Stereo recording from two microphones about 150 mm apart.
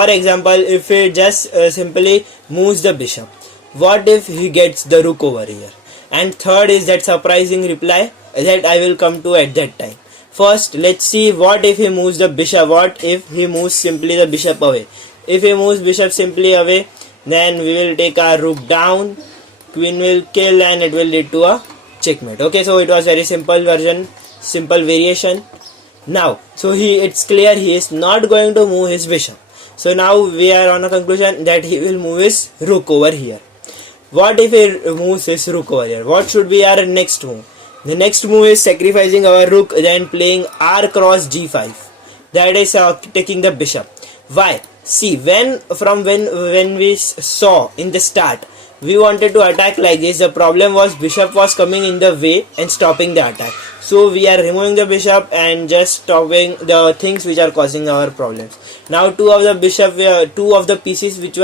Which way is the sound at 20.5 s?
35° left (ahead or behind).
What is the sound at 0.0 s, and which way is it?
Speech, 40° left (ahead or behind).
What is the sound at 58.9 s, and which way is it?
A man's voice, 35° left (ahead or behind).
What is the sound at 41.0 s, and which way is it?
A man's voice, 35° left (ahead or behind).